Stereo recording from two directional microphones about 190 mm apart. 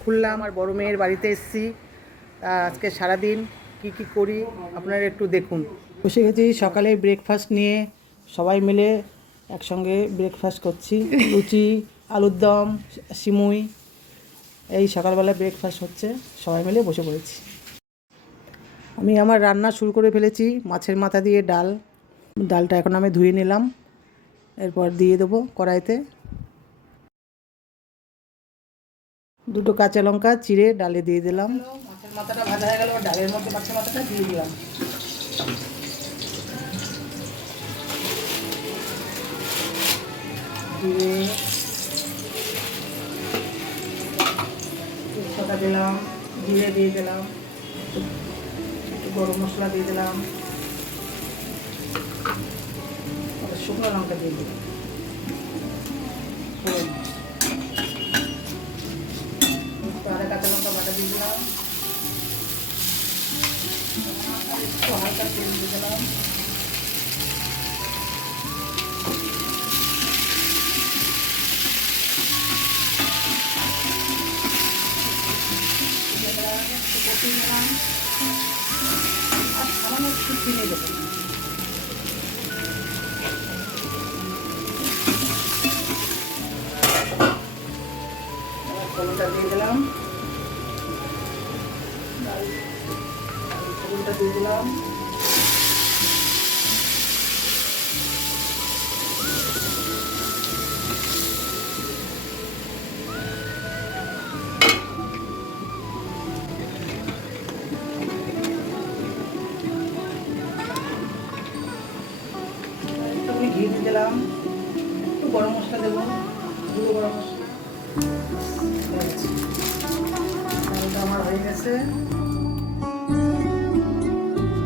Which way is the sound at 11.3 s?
25° left (ahead or behind).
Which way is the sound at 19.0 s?
40° left (ahead or behind).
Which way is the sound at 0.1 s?
15° right (ahead or behind).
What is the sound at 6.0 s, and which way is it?
Speech, 55° left (ahead or behind).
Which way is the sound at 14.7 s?
40° left (ahead or behind).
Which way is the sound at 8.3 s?
35° left (ahead or behind).